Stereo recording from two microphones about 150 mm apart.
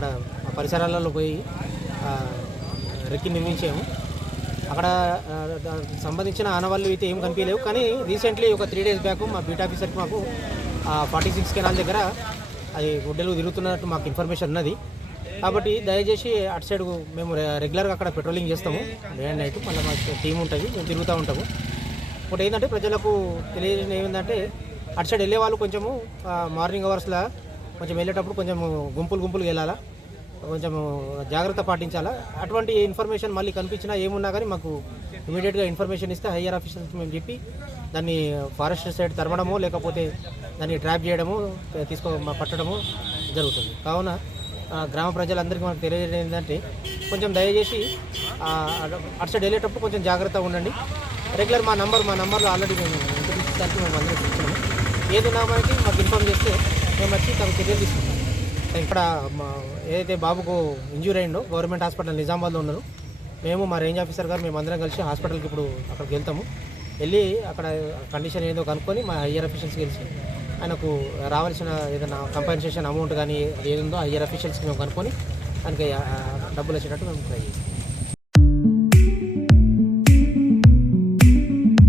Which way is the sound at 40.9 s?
5° left (ahead or behind).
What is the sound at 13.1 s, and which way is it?
Speech, 5° left (ahead or behind).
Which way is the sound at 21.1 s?
Centre (ahead or behind).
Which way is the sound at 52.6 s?
35° left (ahead or behind).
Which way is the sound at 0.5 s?
Centre (ahead or behind).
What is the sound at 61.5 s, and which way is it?
Speech, 5° left (ahead or behind).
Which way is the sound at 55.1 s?
5° left (ahead or behind).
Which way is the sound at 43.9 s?
5° left (ahead or behind).